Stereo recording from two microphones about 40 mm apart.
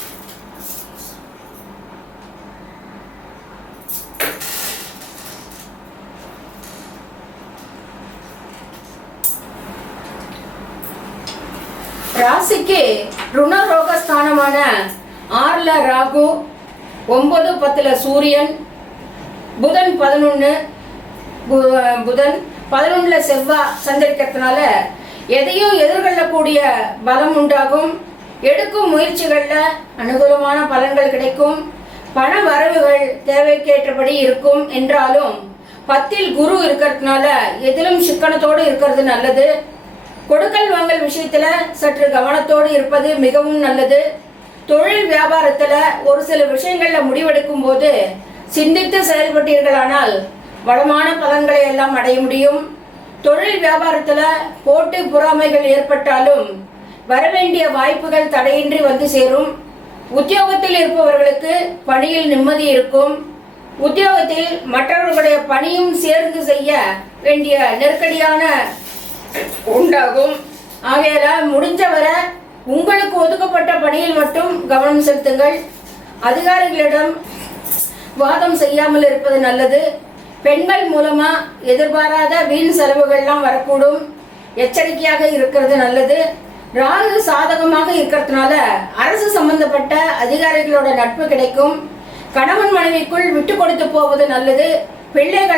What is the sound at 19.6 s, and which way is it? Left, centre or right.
A woman's voice, centre.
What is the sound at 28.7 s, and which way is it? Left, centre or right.
A woman's voice, centre.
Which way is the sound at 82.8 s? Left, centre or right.
Centre.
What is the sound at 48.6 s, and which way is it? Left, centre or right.
A woman's voice, centre.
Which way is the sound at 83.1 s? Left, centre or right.
Centre.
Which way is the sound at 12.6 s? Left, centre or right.
Centre.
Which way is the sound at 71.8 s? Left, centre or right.
Centre.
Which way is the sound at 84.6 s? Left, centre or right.
Centre.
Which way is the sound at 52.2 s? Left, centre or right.
Centre.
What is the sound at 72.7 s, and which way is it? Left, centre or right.
A woman's voice, centre.